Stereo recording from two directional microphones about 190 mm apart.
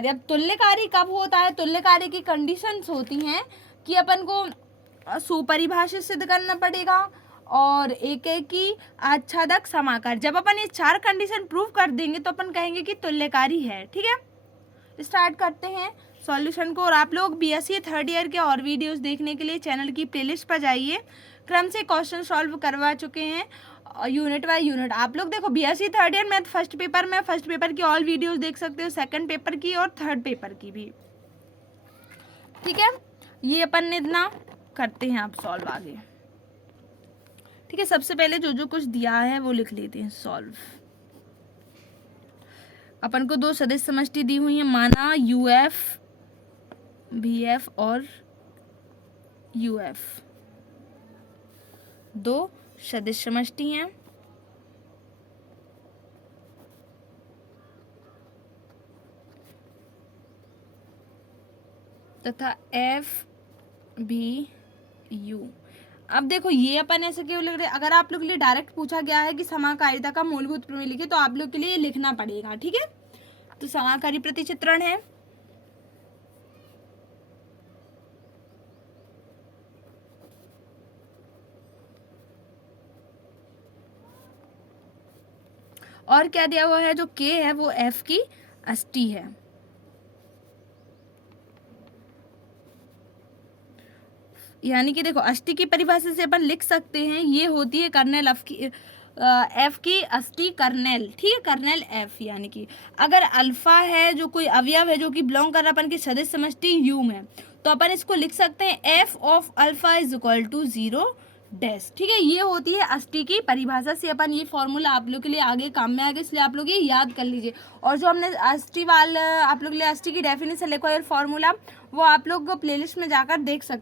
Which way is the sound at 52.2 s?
35° left (ahead or behind).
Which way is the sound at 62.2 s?
45° left (ahead or behind).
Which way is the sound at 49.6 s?
70° left (ahead or behind).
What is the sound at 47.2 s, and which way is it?
Speech, 70° left (ahead or behind).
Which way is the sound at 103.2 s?
40° left (ahead or behind).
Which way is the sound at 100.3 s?
25° left (ahead or behind).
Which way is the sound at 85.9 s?
50° left (ahead or behind).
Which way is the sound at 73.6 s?
40° left (ahead or behind).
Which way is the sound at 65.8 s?
45° left (ahead or behind).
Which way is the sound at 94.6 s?
55° left (ahead or behind).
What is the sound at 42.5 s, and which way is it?
A woman's voice, 70° left (ahead or behind).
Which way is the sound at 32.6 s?
20° left (ahead or behind).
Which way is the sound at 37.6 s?
45° left (ahead or behind).